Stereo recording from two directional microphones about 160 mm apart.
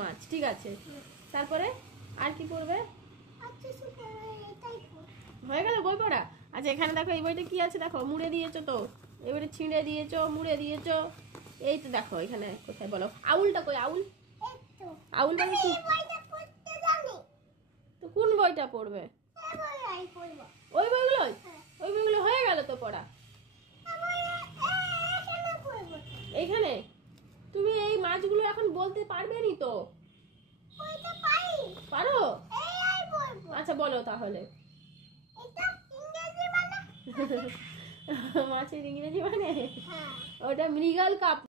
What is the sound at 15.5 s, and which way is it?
A child's voice, 20° right (ahead or behind).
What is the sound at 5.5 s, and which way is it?
A woman's voice, 50° right (ahead or behind).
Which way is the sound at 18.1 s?
40° right (ahead or behind).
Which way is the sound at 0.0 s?
50° right (ahead or behind).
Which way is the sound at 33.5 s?
45° right (ahead or behind).